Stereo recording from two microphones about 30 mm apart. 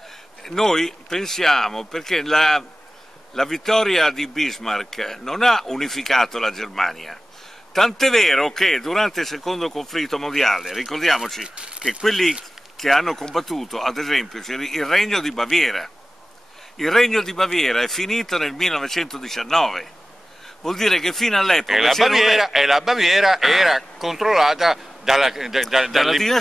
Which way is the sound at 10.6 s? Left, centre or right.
Centre.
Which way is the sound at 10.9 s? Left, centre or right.
Centre.